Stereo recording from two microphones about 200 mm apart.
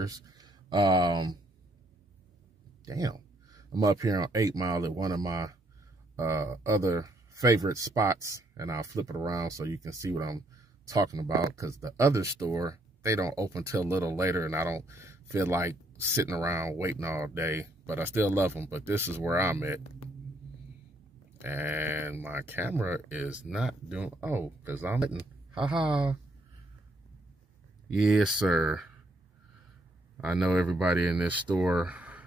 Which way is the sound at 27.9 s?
Centre (ahead or behind).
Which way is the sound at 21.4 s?
10° right (ahead or behind).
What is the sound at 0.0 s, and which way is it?
Speech, 20° right (ahead or behind).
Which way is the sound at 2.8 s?
15° right (ahead or behind).